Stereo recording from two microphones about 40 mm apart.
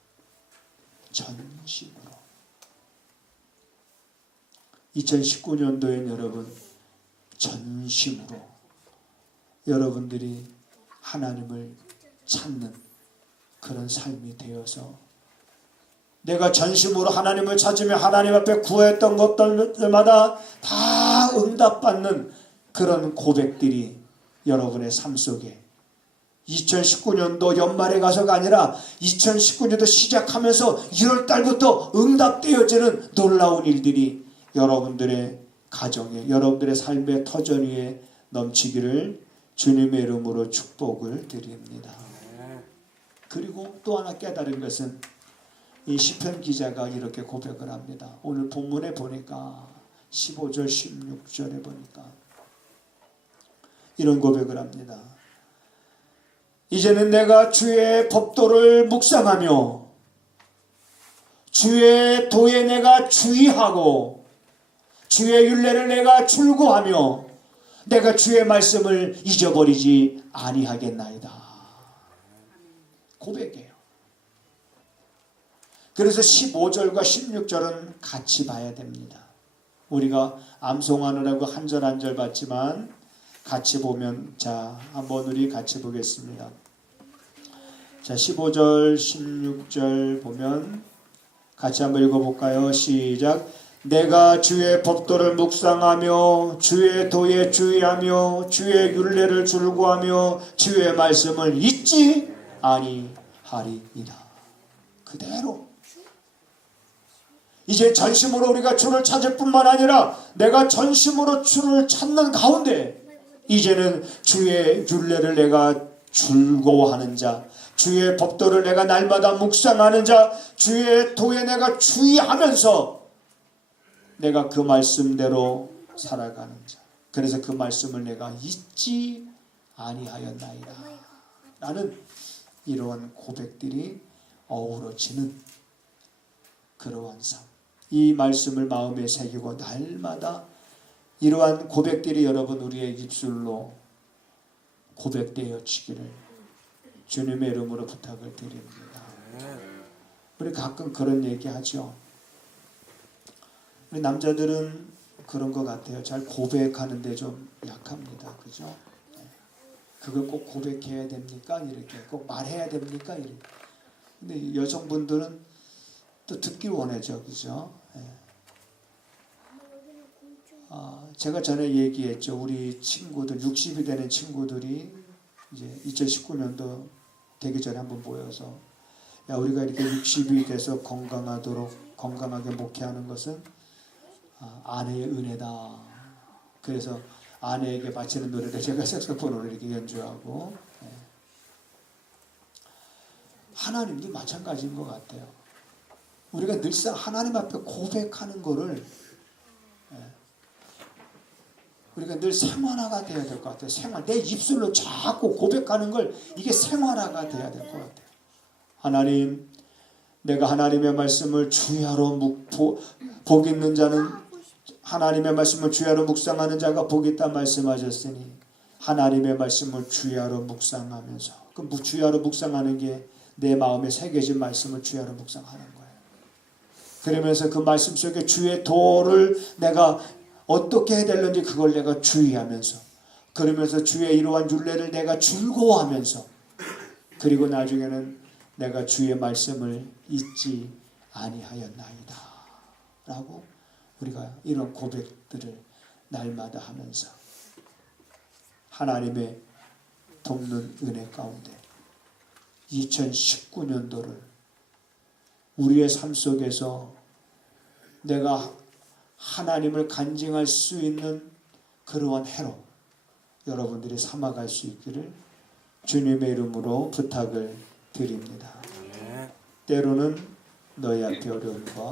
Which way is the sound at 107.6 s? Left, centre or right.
Left.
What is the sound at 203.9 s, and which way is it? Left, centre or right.
Speech, left.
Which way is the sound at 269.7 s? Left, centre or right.
Left.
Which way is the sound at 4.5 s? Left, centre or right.
Left.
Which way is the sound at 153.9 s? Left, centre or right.
Left.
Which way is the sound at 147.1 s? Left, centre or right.
Left.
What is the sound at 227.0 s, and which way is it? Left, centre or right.
A man's voice, left.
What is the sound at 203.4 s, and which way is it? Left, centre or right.
Speech, left.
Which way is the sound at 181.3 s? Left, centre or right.
Left.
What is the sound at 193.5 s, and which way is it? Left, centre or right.
Speech, left.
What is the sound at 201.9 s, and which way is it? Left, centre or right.
Speech, left.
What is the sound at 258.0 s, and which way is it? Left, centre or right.
Speech, left.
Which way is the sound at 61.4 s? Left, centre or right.
Left.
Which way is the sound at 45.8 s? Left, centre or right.
Left.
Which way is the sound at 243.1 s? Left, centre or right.
Left.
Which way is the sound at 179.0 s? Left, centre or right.
Left.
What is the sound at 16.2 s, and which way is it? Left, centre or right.
A man's voice, left.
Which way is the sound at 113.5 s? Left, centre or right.
Left.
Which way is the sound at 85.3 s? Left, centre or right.
Left.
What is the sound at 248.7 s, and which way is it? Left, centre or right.
A man's voice, left.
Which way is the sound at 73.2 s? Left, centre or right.
Left.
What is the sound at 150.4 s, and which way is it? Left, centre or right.
A man's voice, left.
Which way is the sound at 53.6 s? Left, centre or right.
Left.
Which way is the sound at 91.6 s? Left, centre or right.
Left.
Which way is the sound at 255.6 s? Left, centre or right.
Left.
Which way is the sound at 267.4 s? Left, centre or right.
Left.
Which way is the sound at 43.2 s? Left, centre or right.
Left.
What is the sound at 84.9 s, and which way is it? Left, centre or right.
A man's voice, centre.